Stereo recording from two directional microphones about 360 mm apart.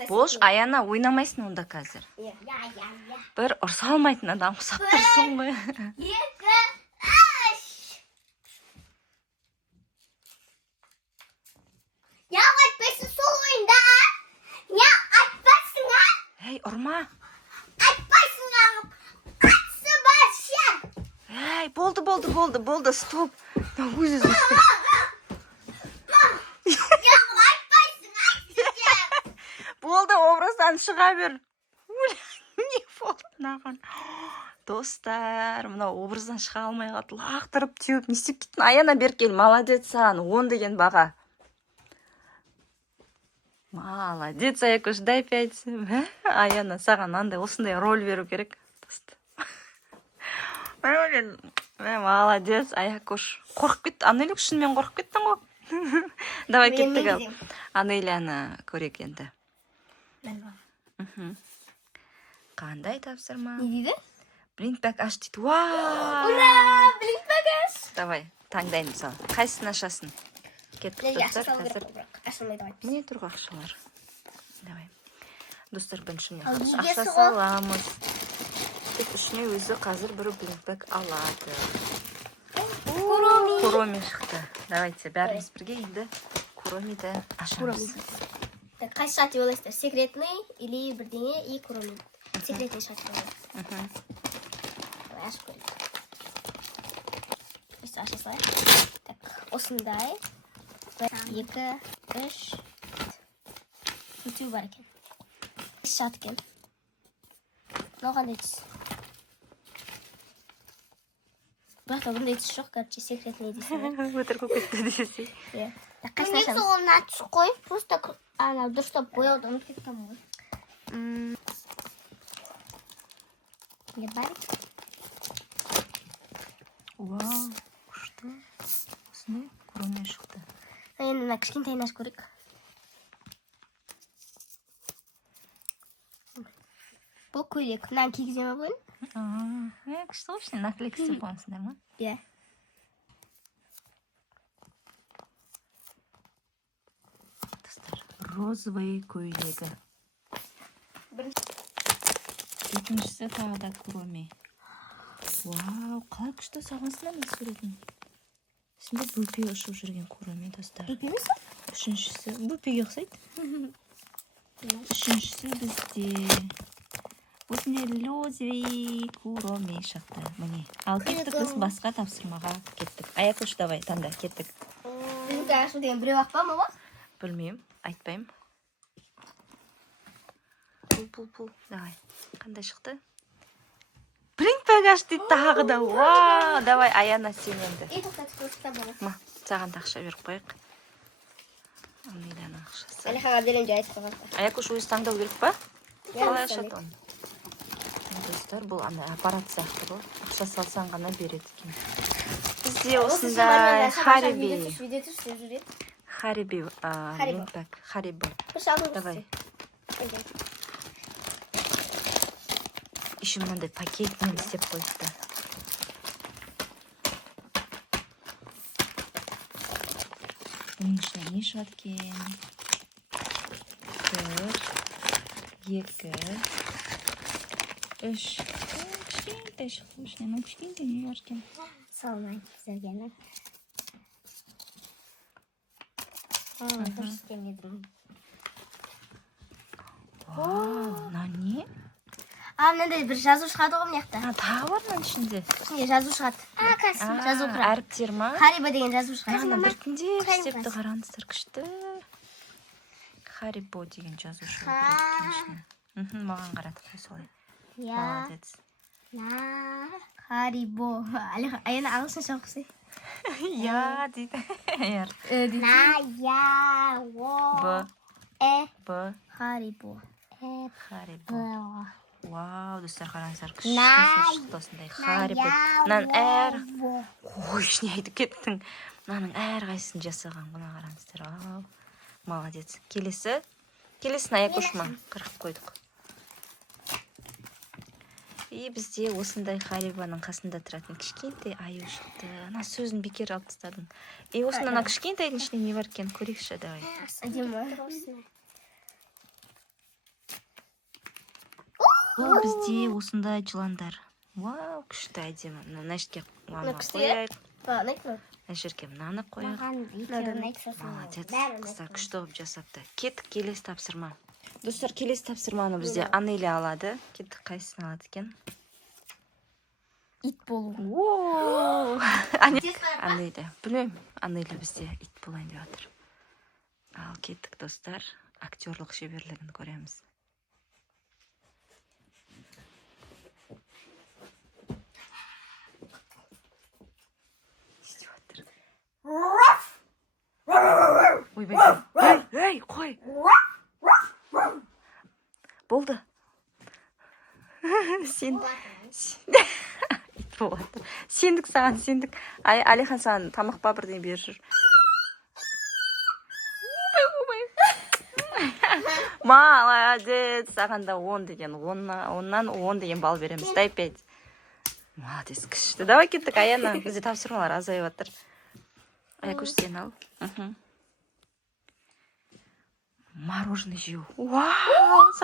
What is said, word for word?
Бош, Аяна ойнамайсың онда қазір. Бір ұрса алмайтын адам құсап тұрсың ғой. Екі, үш. Я айтпайсың сол ойында. Я айтпайсың, а? Ей, ұрма. Айтпайсың, ағып. Атсы баршы. Ей, болды, болды, болды, болды, стоп. Өзі өсті. Болды, образдан шыға бер. Не болды наған? Достар, мына образдан шыға алмай қалды. Лақтырып теуіп, не істеп кеттің? Аяна бер кел, молодец саған, он деген баға. Молодец, Аякош, дай пять. Аяна, саған андай осындай роль беру керек. Молодец, Аякош. Қорқып кетті, Анелік шынымен қорқып кеттің ғой. Давай кеттік ал. Анеляны көрек енді. Қандай тапсырма? Не дейді? Блинтбәк аш дейді. Ура! Блинтбәк аш! Давай, таңдайын мысалы. Қайсысын ашасын? Кеттік достар, қазір. Міне тұрғы ақшалар. Давай. Достар, біріншіне ақша саламыз. Тек үшіне өзі қазір бір блинтбәк алады. Куроми шықты. Давайте, бәріміз бірге енді куромиді ашамыз. Қайсы шат ойлайсыздар? Секретный или бірдеңе и куроми? Секретный шат ойлайсыздар. Давай ашып көрейік. Қайсы аша салайық. Так, осындай. Екі, үш. Үтеу бар екен. Қайсы шат екен. Мынау түс. Бұлақта бұндай түс жоқ, короче, секретный дейсің. Өтір көп кетті дейсің. Мен соғымна түс қой, просто дұрыстап бояуды ұмыт кеттім ғой. Не бар? Вау, күшті. Осындай көрінен шықты. Енді мына кішкентайын аш көрейік. Бұл көйлек. Мынаны кигіземе бұйын? Күшті ғой, наклейка істеп қойғансыңдар ма? Иә. Розовый көйлегі. Екіншісі тағы да куроми. Вау, қалай күшті сағынсына мен суретін. Сінде бөпе ұшып жүрген куроми, достар. Бөпе месі? Үшіншісі, бөпеге ұқсайды. Үшіншісі бізде. Осындай розовый куроми шықты. Міне. Ал кеттік біз басқа тапсырмаға кеттік. Аякош, давай, таңда, кеттік. Біздің ашу деген біреу ақ па, мама? Білмейм. Айтпайым. Пул-пул-пул. Давай. Қандай шықты? Блинтбәк аш дейді тағы да. Вау! Давай, Аяна сен енді. Ма, саған тақша беріп қойық. Амиля нақшасы. Әлі хаға берем жайты қағазда. Аяқуш өзі таңдау керек па? Қалай ашады оны? Достар, бұл аппарат сияқты бұл. Ақша салсан ғана береді екен. Бізде осындай Хариби. Хариби лентак. Хариби. Давай. Еще мынандай пакетмен істеп қойыпты. Бұның ішіне не шығады екен? Бір, екі, үш. Кішкентай шықты ішінен. Ол кішкентай не бар екен? Салмай кесілгені. Дұрыс демедім. Вау, мына не? А, мынандай бір жазу шығады ғой мына жақта. Тағы бар мына ішінде? Ішінде жазу шығады. А, кәсім. Жазу құрады. Әріптер ма? Хариба деген жазу шығады. Ана біртіндеп істепті қараңыздар, күшті. Харибо деген жазу шығады. Маған қарады қой солай. Молодец. Харибо. Аяна ағылшын шақысы. Я дейді. На, я, о. Б. Б. Харибо. Харибо. Вау, достар, қараңыздар, күшті шықты осындай Хариби. Мынаның әр... Ой, ішіне айтып кеттің. Мынаның әр қайсысын жасаған бұна қараңыздар. Вау, молодец. Келесі. Келесін аяқ ұшма қырқып қойдық. И бізде осындай Харибаның қасында тұратын кішкентай аю шықты. Ана сөзін бекер алып тастадың. И осында ана кішкентайдың ішіне не бар екен? Көрейікші, давай. Бұл бізде осындай жыландар. Вау, күшті әдемі. Мына жерге мына қояйық. Мына жерге мынаны қояйық. Молодец. Қыздар күшті болып жасапты. Кеттік, келесі тапсырма. Достар, келесі тапсырманы бізде Анеля алады. Кеттік, қайсысын алады екен? Ит болу. Анеля. Білем, Анеля бізде ит болайын деп жатыр. Ал кеттік, достар. Актерлық шеберлігін көреміз. Ой, ой, ой, қой. Болды. Сен... Ит болады. Сендік саған, сендік. Алихан саған тамақ ба бірден бер жүр. Молодец. Саған да он деген. Оннан он деген бал береміз. Дай пять. Молодец, күшті. Давай кеттік, Аяна. Бізде тапсырмалар азайып жатыр. Аяқуш сен ал. Мороженое жеу. Вау!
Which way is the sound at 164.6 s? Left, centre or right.
Centre.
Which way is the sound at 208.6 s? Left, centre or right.
Centre.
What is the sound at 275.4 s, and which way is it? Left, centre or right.
Child singing, left.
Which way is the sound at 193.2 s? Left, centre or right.
Centre.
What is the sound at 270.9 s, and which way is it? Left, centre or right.
Speech, centre.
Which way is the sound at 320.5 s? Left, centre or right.
Centre.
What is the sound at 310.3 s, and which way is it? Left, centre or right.
Speech, left.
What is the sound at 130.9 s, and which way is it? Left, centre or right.
Speech, centre.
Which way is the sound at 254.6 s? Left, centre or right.
Left.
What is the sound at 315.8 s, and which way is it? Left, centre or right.
Speech, centre.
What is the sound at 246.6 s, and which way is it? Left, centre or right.
Child singing, left.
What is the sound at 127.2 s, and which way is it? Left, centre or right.
Speech, centre.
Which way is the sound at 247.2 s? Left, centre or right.
Centre.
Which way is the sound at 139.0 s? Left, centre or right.
Centre.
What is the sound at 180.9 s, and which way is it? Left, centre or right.
Speech, centre.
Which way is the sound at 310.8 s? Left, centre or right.
Centre.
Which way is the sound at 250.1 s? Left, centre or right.
Centre.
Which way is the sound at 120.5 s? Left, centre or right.
Centre.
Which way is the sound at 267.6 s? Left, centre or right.
Centre.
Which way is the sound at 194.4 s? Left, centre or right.
Centre.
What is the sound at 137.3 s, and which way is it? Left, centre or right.
Speech, centre.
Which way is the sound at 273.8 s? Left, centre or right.
Centre.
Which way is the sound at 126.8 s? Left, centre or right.
Centre.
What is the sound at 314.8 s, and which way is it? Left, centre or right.
Speech, centre.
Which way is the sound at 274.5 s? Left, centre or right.
Centre.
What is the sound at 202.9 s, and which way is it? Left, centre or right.
Speech, centre.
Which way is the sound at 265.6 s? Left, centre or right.
Left.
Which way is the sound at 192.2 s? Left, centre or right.
Centre.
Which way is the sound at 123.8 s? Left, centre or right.
Left.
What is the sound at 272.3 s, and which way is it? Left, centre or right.
Speech, centre.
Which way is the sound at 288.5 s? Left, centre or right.
Centre.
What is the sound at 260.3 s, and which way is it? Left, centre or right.
A child's voice, centre.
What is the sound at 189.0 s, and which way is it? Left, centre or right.
Speech, centre.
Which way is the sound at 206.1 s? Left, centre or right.
Centre.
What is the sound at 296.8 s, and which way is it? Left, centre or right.
Speech, centre.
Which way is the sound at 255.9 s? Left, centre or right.
Centre.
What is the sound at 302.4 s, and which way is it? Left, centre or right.
Speech, centre.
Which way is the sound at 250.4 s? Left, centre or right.
Centre.